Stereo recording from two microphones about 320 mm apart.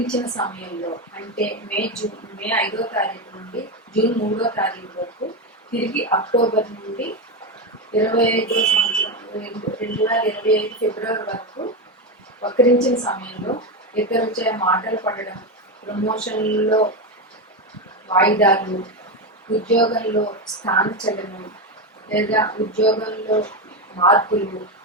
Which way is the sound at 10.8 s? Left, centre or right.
Centre.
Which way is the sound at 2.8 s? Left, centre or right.
Centre.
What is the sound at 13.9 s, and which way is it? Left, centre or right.
Speech, left.